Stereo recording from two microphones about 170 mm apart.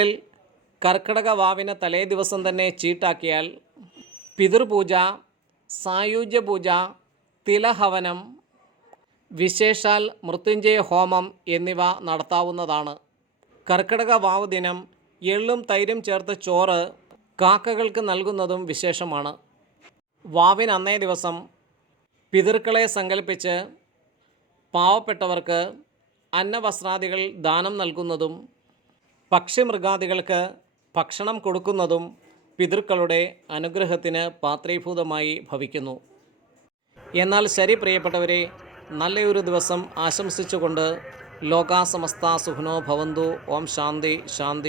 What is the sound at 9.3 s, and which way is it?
Speech, 30° right (ahead or behind).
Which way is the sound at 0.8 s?
35° right (ahead or behind).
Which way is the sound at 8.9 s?
30° right (ahead or behind).